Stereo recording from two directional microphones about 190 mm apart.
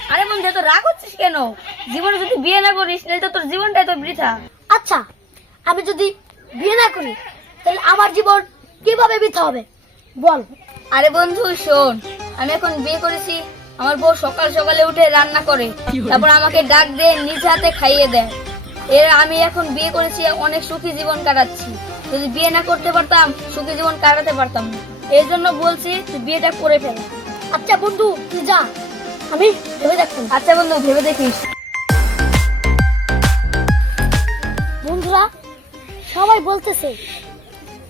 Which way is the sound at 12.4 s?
20° right (ahead or behind).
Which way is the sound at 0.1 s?
10° right (ahead or behind).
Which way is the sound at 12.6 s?
Centre (ahead or behind).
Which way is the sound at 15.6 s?
Centre (ahead or behind).